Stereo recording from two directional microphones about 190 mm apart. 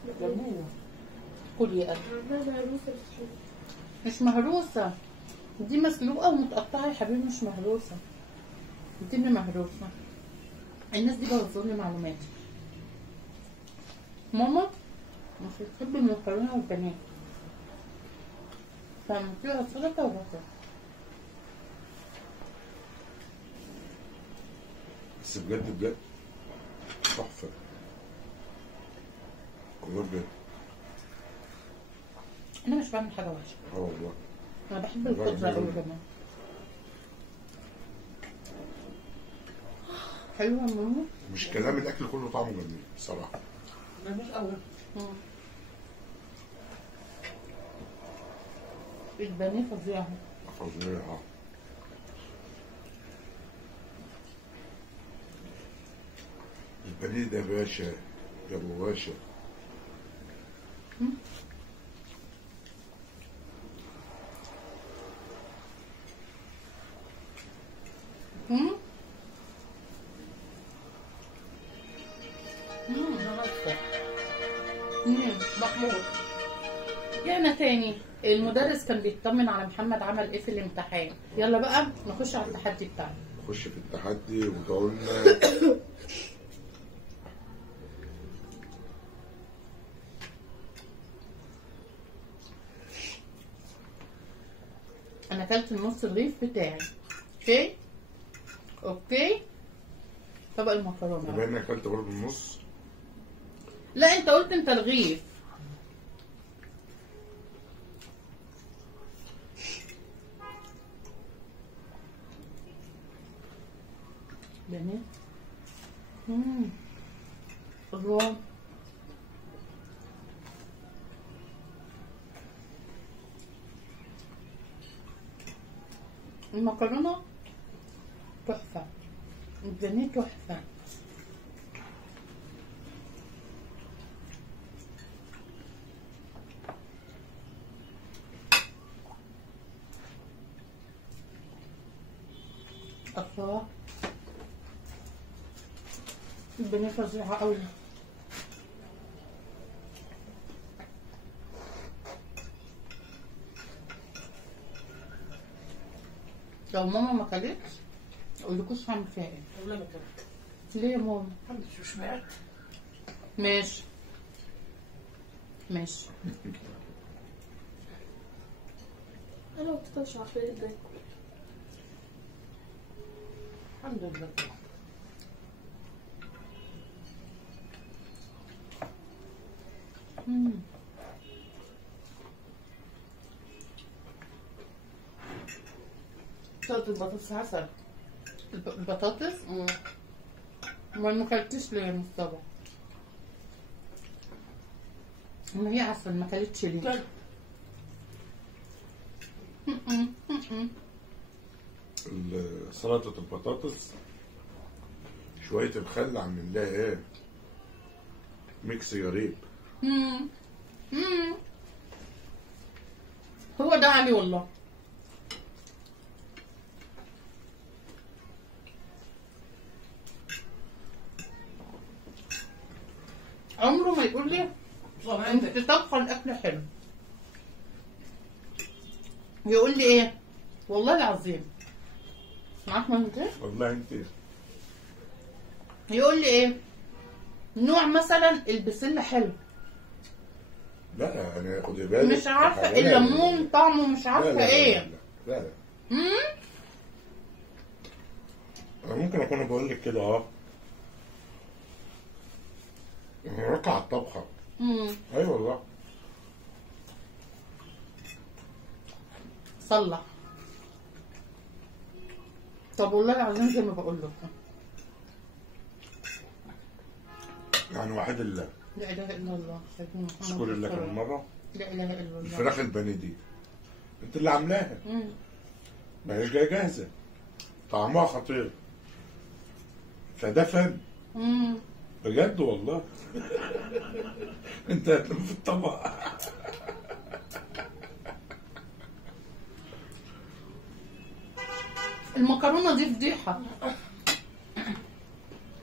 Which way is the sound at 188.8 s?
15° right (ahead or behind).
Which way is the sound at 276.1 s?
5° left (ahead or behind).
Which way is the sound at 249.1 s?
5° left (ahead or behind).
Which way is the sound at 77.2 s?
10° right (ahead or behind).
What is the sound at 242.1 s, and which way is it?
Speech, 15° right (ahead or behind).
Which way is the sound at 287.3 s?
Centre (ahead or behind).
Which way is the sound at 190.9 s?
15° right (ahead or behind).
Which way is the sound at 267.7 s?
Centre (ahead or behind).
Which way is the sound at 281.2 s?
15° right (ahead or behind).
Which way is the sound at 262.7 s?
15° right (ahead or behind).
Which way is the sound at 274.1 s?
5° left (ahead or behind).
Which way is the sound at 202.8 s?
10° left (ahead or behind).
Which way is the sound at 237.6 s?
10° right (ahead or behind).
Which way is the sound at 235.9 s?
10° right (ahead or behind).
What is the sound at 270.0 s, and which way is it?
Speech, centre (ahead or behind).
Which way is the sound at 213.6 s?
15° right (ahead or behind).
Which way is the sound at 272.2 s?
Centre (ahead or behind).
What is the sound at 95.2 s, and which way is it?
Speech, 15° right (ahead or behind).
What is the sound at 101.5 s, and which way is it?
Speech, 10° left (ahead or behind).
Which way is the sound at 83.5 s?
5° left (ahead or behind).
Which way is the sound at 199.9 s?
15° right (ahead or behind).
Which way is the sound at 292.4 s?
15° right (ahead or behind).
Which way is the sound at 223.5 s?
20° right (ahead or behind).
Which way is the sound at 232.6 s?
20° right (ahead or behind).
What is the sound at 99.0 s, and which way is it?
Speech, 15° right (ahead or behind).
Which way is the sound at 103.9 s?
10° right (ahead or behind).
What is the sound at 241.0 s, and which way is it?
Speech, 10° left (ahead or behind).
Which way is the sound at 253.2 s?
5° left (ahead or behind).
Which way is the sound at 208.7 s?
5° left (ahead or behind).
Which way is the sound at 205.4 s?
10° left (ahead or behind).